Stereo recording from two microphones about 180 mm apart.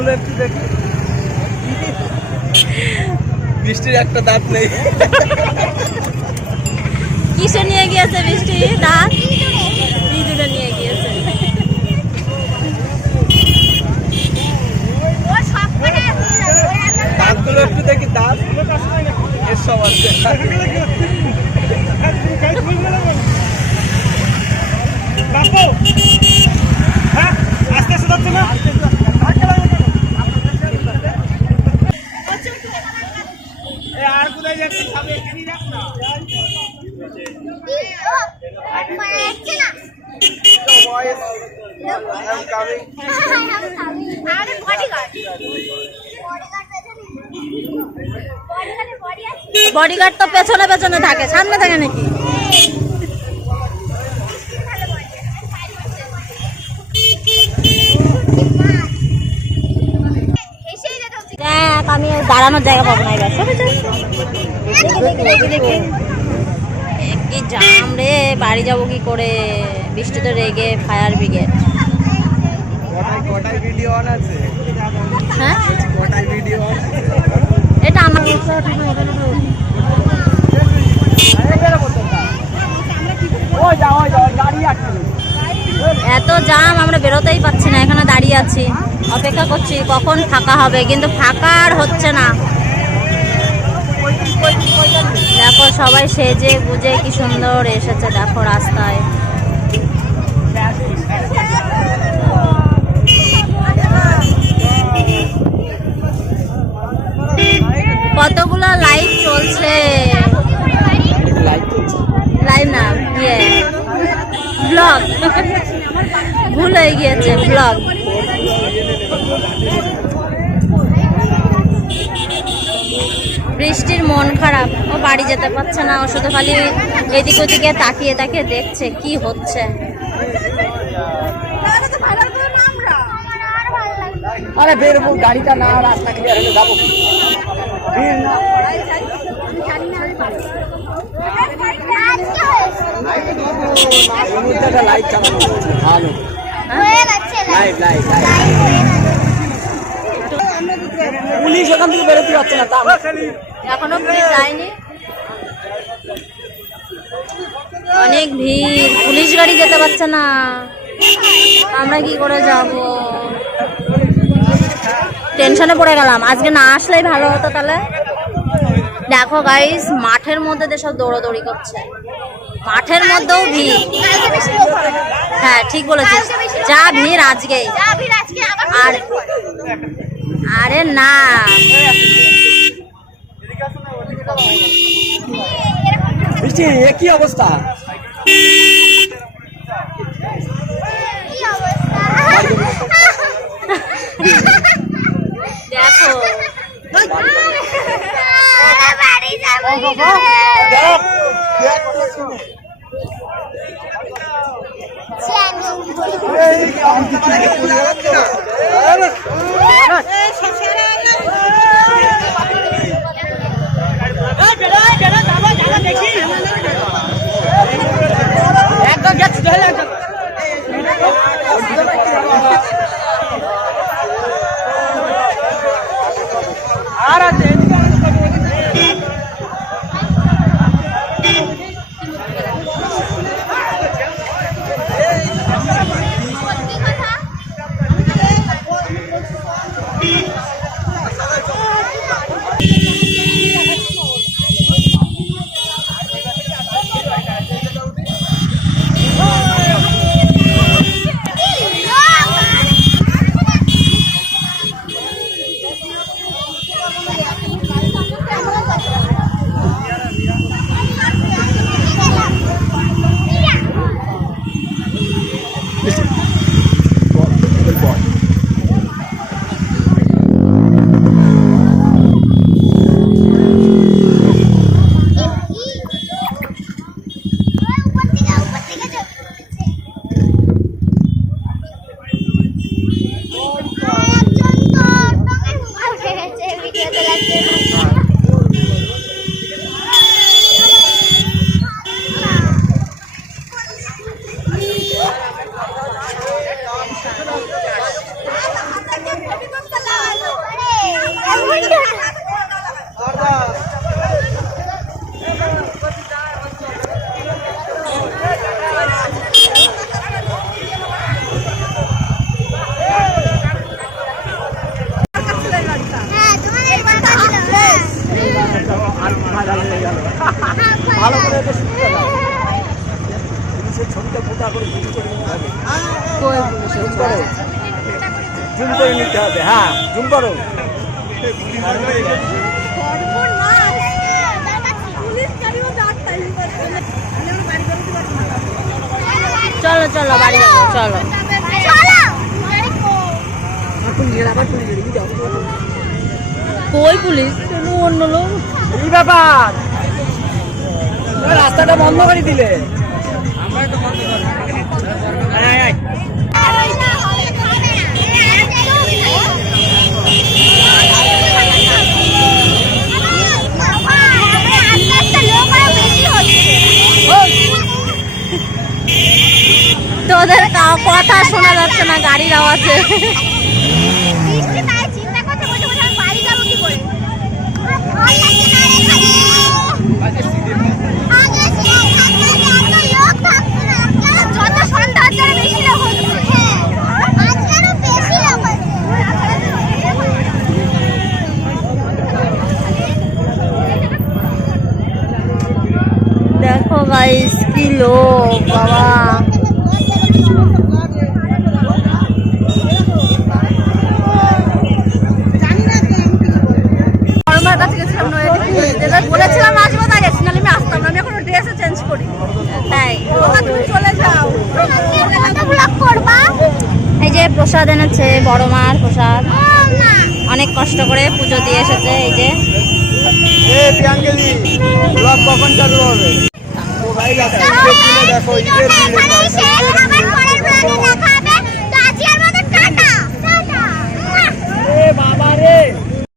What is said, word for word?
বৃষ্টির একটা দাঁত নেই। কিসে নিয়ে গিয়েছে বৃষ্টি? দাঁত দুটো নিয়ে গিয়েছে। দাঁতগুলো একটু দেখি, দাঁত এর সব আছে। আস্তে আস্তে যাচ্ছে না। আর কোথায় যাচ্ছে? সবে এখানেই রাখ না। বডিগার্ড তো পেছনে পেছনে থাকে, সামনে থাকে নাকি? দেখ আমি দাঁড়ানোর জায়গা পাবো না এবার। কি জাম রে, বাড়ি যাবো কি করে? বৃষ্টিতে রেগে ফায়ার ব্রিগেড। হ্যাঁ এটা আমার এত জাম, আমরা বেরোতেই পাচ্ছি না। এখানে দাঁড়িয়ে আছি, অপেক্ষা করছি কখন ফাঁকা হবে, কিন্তু ফাঁকা আর হচ্ছে না। দেখো সবাই সেজে গুজে কি সুন্দর এসেছে, দেখো রাস্তায়। কতগুলো লাইভ চলছে, লাইভ না ইয়ে ব্লগ, ভুল হয়ে গিয়েছে ব্লগ। বৃষ্টির মন খারাপ, ও বাড়ি যেতে পারছে না, ও শুধু খালি এদিক ওদিকে তাকিয়ে তাকিয়ে দেখছে কি হচ্ছে। আরে বেরবো, গাড়িটা না রাস্তা ক্লিয়ার হলে যাবো। লাইট চালানো ভালো, পুলিশ এখান থেকে বেরোতে যাচ্ছে না, এখনো পুলিশ যায়নি। অনেক ভিড়, পুলিশ গাড়ি যেতে পারছে না, আমরা কি করে যাব? টেনশনে পড়ে গেলাম, আজকে না আসলেই ভালো হতো। তাহলে দেখো গাইস, মাঠের মধ্যে সব দৌড়াদৌড়ি করছে, মাঠের মধ্যেও ভিড়। হ্যাঁ ঠিক বলেছিস, যা ভিড় আজকে। আর আরে না, কি অবস্থা? দেখো আর আছে ভালো করে এটা শুনতে দাও সে ছোটটা ফুটা করে জুম করে নিতে হবে কই জুম করো জুম করে নিতে হবে হ্যাঁ জুম করো চলো চলো বাড়ি যাও চলো চলো এখন গিয়ে আবার পুলিশ ধরে যাও কই পুলিশ অন্য লোক এই ব্যাপার রাস্তাটা বন্ধ করে দিলে আমরা তো বন্ধ করব আয় আয় তোদের কথা শোনা যাচ্ছে না গাড়ির আওয়াজে দেখো গাইস কি লোক বাবা বলেছিলাম আসবো তাই গেছি নাহলে আমি আসতাম না আমি এখন ড্রেসও চেঞ্জ করি তাই তুমি চলে যাও ব্লগ করবা এই যে প্রসাদ এনেছে বড় মার প্রসাদ অনেক কষ্ট করে পুজো দিয়ে এসেছে এই যে এই প্রিয়াঙ্গলি ব্লগ কখন চালু হবে তো ভাই দেখো ঈদের আবার পরের ব্লগে দেখা হবে তো আজকের মতো টাটা টাটা এ বাবা রে।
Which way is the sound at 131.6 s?
45° left (ahead or behind).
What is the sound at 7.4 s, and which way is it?
Speech, 5° right (ahead or behind).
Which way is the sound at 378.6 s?
15° right (ahead or behind).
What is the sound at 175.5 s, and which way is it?
A woman's voice, centre (ahead or behind).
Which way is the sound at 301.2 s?
10° right (ahead or behind).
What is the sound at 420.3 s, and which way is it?
Speech, centre (ahead or behind).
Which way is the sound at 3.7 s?
65° right (ahead or behind).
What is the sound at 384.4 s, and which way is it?
Vehicle, 5° right (ahead or behind).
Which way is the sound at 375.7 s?
10° right (ahead or behind).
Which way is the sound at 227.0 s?
Centre (ahead or behind).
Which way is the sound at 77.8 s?
5° right (ahead or behind).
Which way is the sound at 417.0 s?
10° right (ahead or behind).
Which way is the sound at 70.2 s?
Centre (ahead or behind).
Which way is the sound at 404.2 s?
35° right (ahead or behind).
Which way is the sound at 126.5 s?
50° left (ahead or behind).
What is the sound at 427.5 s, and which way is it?
A child's voice, 5° left (ahead or behind).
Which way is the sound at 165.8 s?
10° left (ahead or behind).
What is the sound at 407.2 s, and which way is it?
Vehicle, 10° right (ahead or behind).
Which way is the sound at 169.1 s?
Centre (ahead or behind).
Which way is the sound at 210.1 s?
35° left (ahead or behind).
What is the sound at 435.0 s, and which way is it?
Vehicle, 45° left (ahead or behind).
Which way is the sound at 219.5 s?
40° left (ahead or behind).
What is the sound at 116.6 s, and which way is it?
Vehicle, 10° right (ahead or behind).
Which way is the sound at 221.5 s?
60° left (ahead or behind).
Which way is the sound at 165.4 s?
Centre (ahead or behind).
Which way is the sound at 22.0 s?
50° left (ahead or behind).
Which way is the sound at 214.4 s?
30° right (ahead or behind).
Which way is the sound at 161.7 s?
20° right (ahead or behind).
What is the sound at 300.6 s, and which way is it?
Children playing, 5° right (ahead or behind).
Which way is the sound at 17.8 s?
55° right (ahead or behind).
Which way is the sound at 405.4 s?
70° left (ahead or behind).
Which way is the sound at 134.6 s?
55° right (ahead or behind).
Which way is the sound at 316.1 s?
50° left (ahead or behind).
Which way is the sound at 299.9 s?
15° left (ahead or behind).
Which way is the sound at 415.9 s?
10° right (ahead or behind).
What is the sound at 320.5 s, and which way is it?
Vehicle, 50° left (ahead or behind).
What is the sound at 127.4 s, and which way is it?
Speech, centre (ahead or behind).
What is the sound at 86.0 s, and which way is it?
Speech, 10° left (ahead or behind).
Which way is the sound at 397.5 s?
5° right (ahead or behind).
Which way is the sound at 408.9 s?
5° right (ahead or behind).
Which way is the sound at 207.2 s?
50° right (ahead or behind).